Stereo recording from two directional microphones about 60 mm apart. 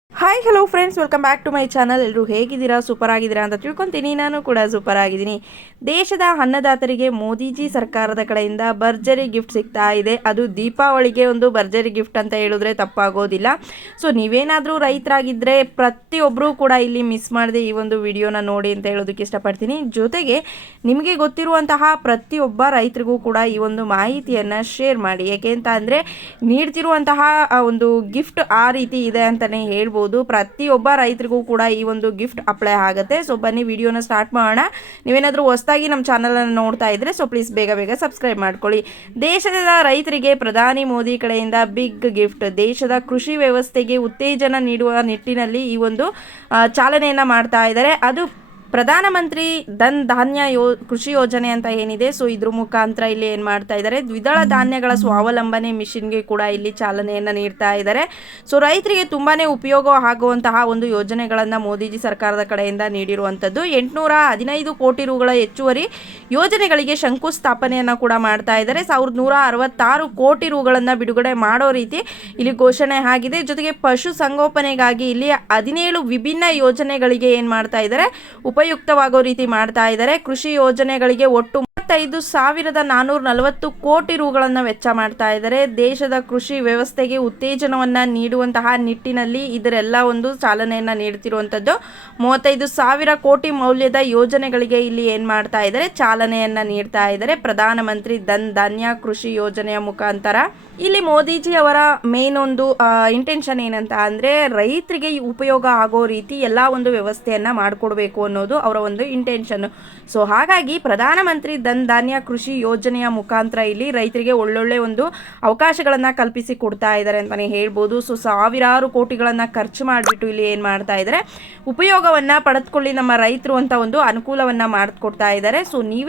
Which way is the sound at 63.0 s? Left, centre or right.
Centre.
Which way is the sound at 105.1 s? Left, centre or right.
Right.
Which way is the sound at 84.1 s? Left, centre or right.
Right.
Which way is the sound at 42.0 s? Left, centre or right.
Right.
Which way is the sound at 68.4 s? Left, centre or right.
Right.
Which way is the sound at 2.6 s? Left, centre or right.
Right.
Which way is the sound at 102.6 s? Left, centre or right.
Right.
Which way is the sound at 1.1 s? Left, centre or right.
Right.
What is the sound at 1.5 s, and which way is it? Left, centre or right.
Speech, right.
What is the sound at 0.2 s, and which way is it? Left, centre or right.
Speech, right.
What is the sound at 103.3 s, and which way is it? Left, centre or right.
A woman's voice, right.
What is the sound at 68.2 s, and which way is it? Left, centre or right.
Speech, centre.